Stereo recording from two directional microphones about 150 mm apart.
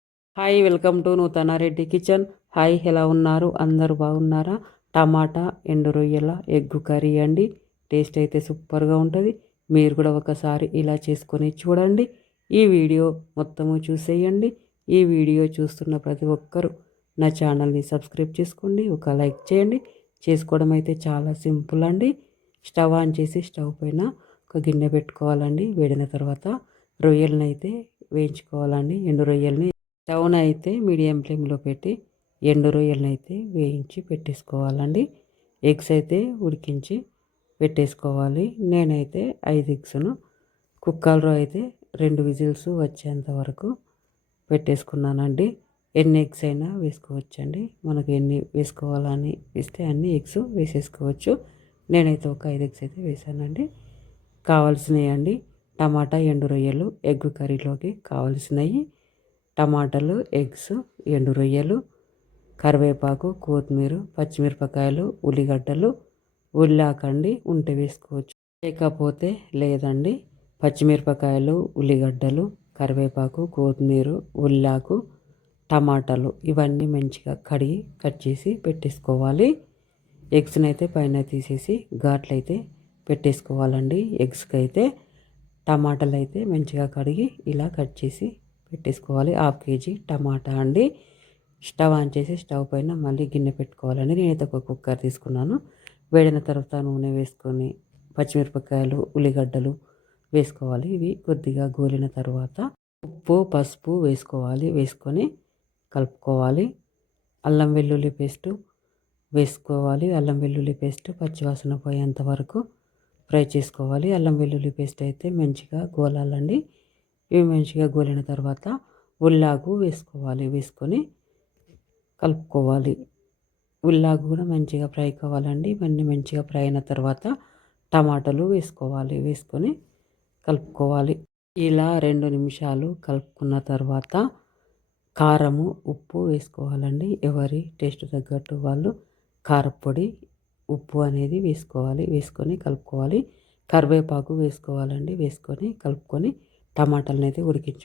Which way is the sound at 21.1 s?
40° left (ahead or behind).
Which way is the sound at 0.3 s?
40° left (ahead or behind).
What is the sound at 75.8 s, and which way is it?
Speech, 40° left (ahead or behind).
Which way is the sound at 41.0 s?
35° left (ahead or behind).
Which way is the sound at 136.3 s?
35° left (ahead or behind).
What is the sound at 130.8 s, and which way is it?
Speech, 40° left (ahead or behind).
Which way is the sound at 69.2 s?
45° left (ahead or behind).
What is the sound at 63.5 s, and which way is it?
Speech, 30° left (ahead or behind).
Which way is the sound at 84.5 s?
40° left (ahead or behind).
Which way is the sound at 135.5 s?
20° left (ahead or behind).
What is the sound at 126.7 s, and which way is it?
Speech, 40° left (ahead or behind).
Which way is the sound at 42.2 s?
40° left (ahead or behind).